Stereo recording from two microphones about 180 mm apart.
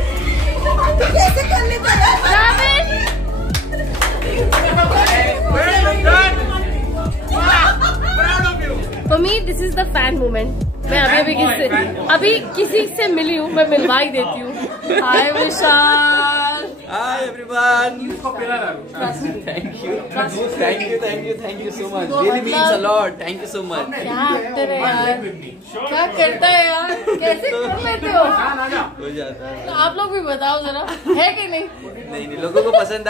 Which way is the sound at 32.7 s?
Centre (ahead or behind).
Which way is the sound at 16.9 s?
Centre (ahead or behind).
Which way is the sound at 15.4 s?
15° left (ahead or behind).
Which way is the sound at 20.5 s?
10° right (ahead or behind).